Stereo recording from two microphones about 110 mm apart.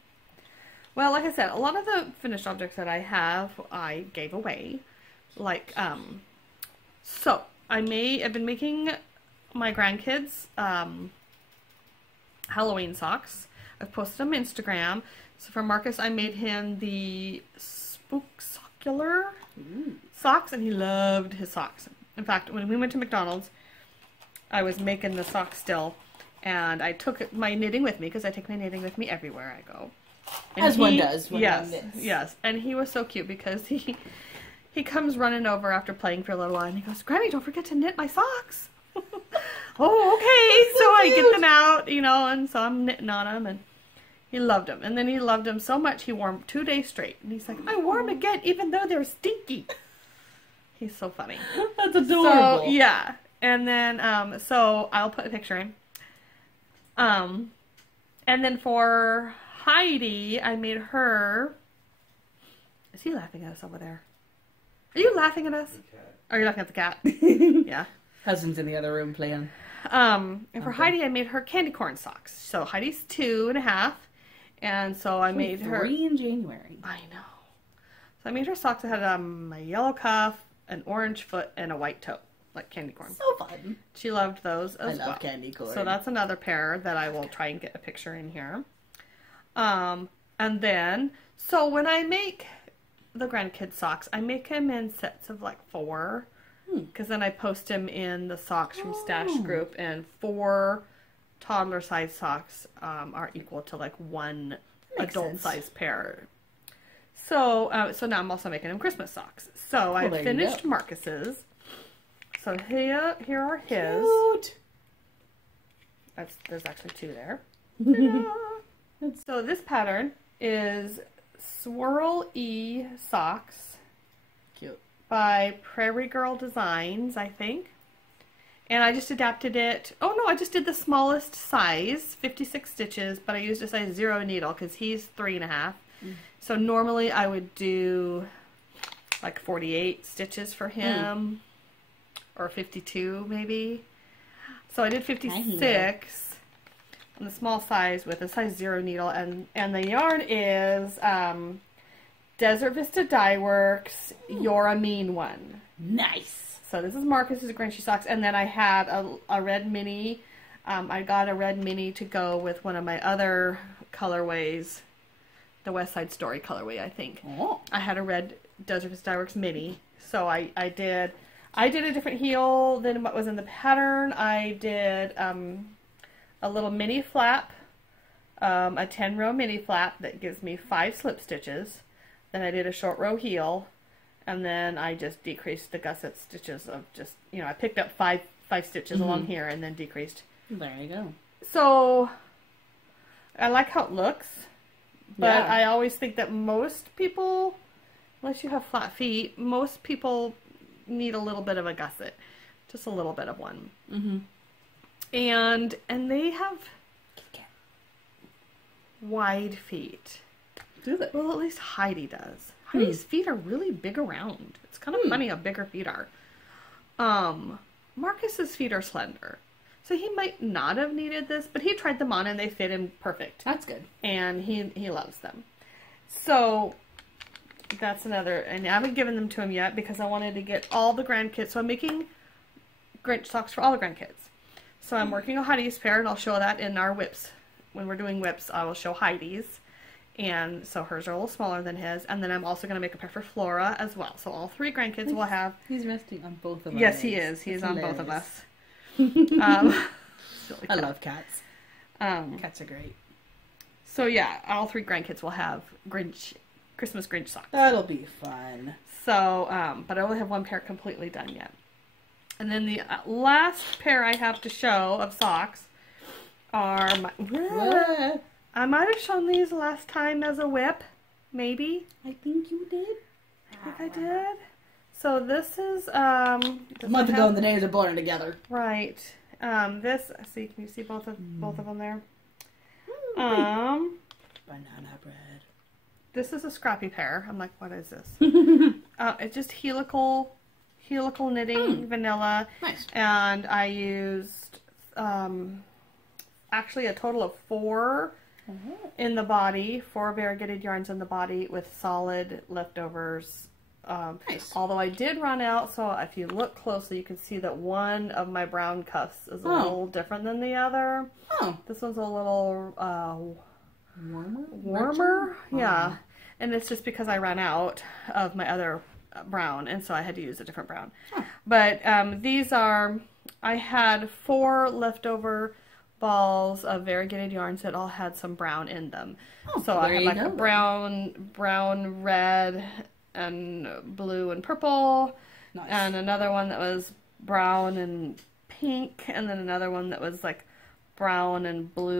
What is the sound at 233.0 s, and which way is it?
A woman's voice, 5° left (ahead or behind).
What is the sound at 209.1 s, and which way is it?
Speech, 10° left (ahead or behind).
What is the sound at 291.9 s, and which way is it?
Speech, 10° left (ahead or behind).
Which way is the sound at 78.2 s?
5° left (ahead or behind).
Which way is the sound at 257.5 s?
45° right (ahead or behind).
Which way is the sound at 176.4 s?
10° left (ahead or behind).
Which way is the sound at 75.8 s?
40° right (ahead or behind).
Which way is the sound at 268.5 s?
10° left (ahead or behind).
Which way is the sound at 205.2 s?
5° left (ahead or behind).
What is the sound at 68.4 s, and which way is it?
Speech, 40° right (ahead or behind).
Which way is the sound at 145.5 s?
10° left (ahead or behind).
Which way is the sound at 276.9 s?
50° right (ahead or behind).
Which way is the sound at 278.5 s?
15° left (ahead or behind).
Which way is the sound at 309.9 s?
20° left (ahead or behind).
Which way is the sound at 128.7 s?
10° left (ahead or behind).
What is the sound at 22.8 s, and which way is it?
Speech, 10° left (ahead or behind).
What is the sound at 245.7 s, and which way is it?
Speech, 40° right (ahead or behind).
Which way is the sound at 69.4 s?
15° left (ahead or behind).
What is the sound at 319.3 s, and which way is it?
Speech, 10° left (ahead or behind).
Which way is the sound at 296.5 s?
20° left (ahead or behind).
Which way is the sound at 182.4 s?
10° left (ahead or behind).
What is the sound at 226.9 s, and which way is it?
Typing, 10° left (ahead or behind).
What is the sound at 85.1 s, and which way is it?
Speech, 40° right (ahead or behind).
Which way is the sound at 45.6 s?
5° left (ahead or behind).